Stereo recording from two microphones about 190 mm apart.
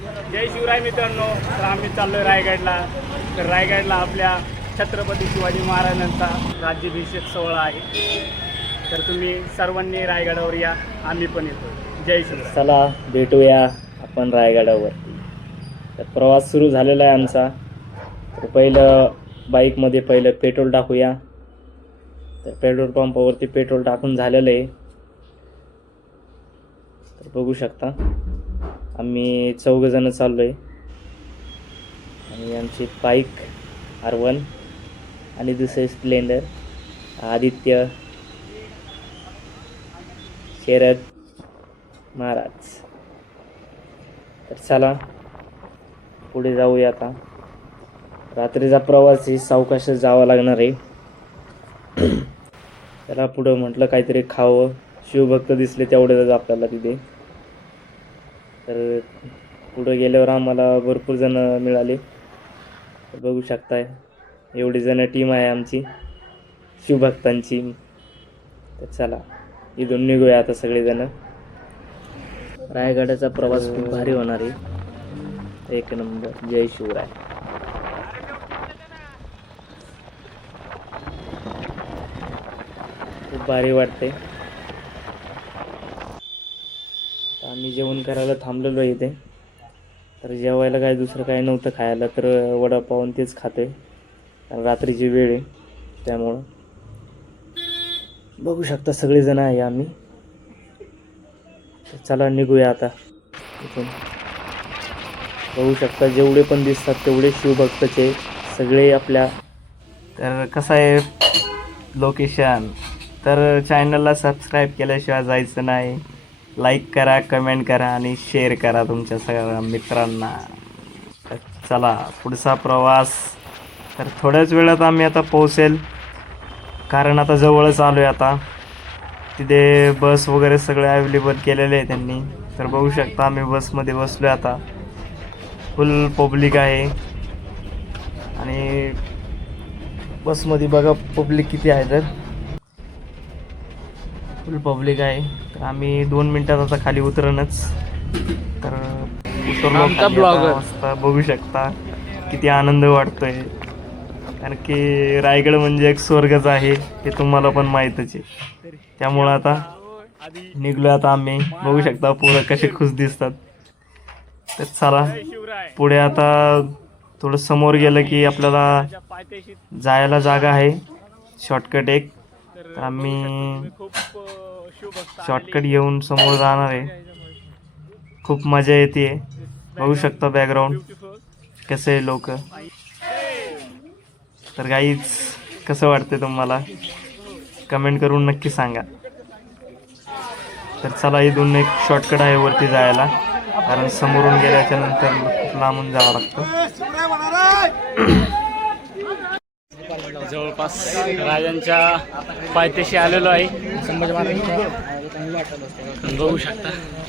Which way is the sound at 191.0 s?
5° left (ahead or behind).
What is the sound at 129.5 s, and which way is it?
Speech, 5° left (ahead or behind).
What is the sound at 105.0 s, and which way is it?
Speech, centre (ahead or behind).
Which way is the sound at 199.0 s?
35° right (ahead or behind).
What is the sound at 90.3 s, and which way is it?
Speech, 15° left (ahead or behind).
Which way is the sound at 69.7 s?
15° left (ahead or behind).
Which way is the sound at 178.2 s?
5° left (ahead or behind).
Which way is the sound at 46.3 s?
20° left (ahead or behind).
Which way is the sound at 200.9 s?
5° right (ahead or behind).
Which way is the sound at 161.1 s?
10° left (ahead or behind).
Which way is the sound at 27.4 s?
15° left (ahead or behind).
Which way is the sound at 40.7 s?
15° left (ahead or behind).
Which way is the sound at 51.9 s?
15° left (ahead or behind).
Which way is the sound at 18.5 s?
15° left (ahead or behind).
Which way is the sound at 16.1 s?
15° left (ahead or behind).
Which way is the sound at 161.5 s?
10° right (ahead or behind).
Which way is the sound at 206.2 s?
Centre (ahead or behind).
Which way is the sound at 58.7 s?
15° left (ahead or behind).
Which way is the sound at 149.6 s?
5° left (ahead or behind).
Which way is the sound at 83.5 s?
15° left (ahead or behind).